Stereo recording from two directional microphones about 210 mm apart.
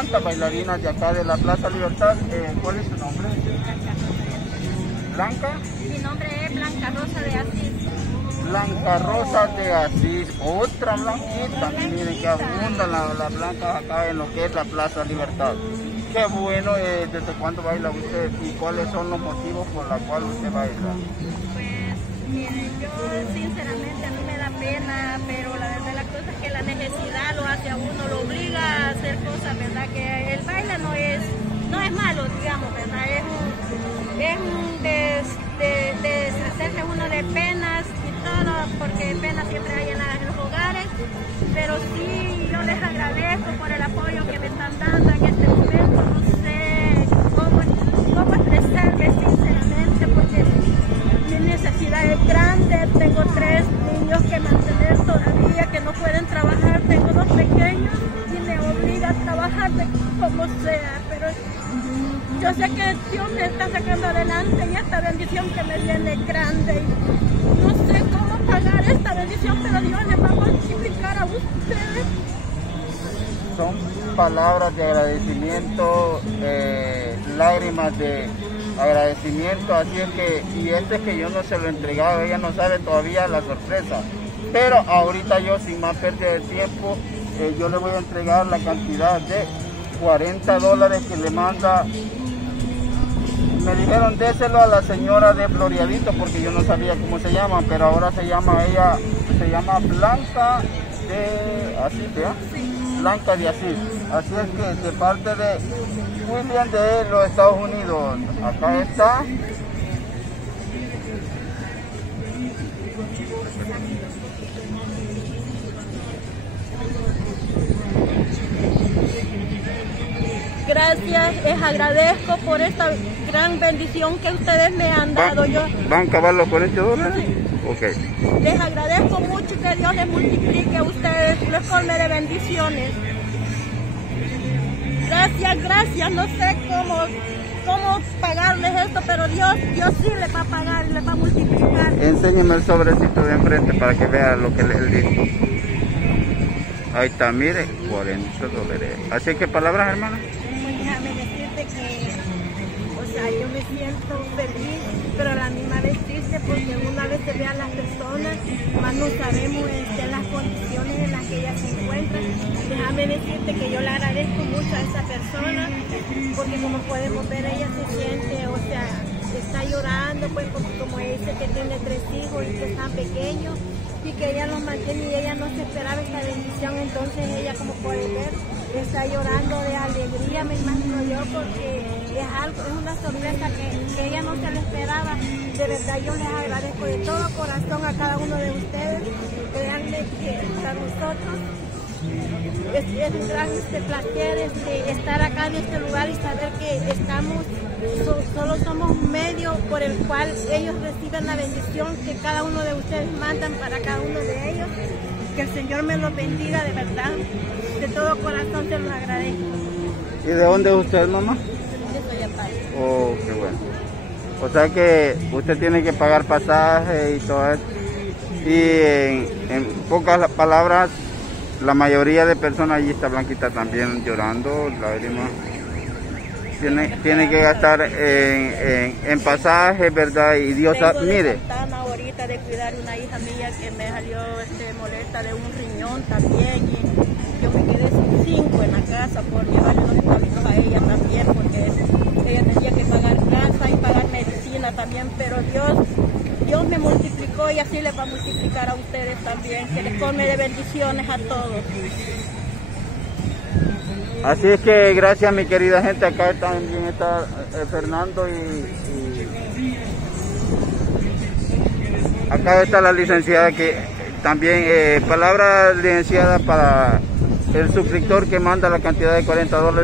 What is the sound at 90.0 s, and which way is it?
Speech, 15° left (ahead or behind).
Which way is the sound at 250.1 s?
30° left (ahead or behind).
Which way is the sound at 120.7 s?
30° left (ahead or behind).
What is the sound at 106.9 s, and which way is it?
Speech, 20° left (ahead or behind).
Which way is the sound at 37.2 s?
Centre (ahead or behind).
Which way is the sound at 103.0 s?
20° left (ahead or behind).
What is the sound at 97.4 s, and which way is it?
Speech, 10° left (ahead or behind).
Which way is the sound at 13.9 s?
15° left (ahead or behind).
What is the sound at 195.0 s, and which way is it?
Speech, centre (ahead or behind).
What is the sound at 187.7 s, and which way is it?
Speech, 15° right (ahead or behind).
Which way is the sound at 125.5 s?
15° left (ahead or behind).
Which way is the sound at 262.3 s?
Centre (ahead or behind).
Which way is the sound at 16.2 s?
20° left (ahead or behind).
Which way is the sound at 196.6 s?
Centre (ahead or behind).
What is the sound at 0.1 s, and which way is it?
Speech, 10° left (ahead or behind).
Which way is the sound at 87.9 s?
15° left (ahead or behind).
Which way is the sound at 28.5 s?
Centre (ahead or behind).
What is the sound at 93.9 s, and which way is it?
Speech, 15° left (ahead or behind).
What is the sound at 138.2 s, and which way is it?
Speech, 15° left (ahead or behind).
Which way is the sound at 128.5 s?
15° left (ahead or behind).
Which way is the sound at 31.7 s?
Centre (ahead or behind).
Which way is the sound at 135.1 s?
15° left (ahead or behind).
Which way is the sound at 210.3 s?
20° left (ahead or behind).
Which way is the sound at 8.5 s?
15° left (ahead or behind).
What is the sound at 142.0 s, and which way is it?
Speech, 25° left (ahead or behind).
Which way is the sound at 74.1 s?
25° left (ahead or behind).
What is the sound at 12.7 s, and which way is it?
Speech, centre (ahead or behind).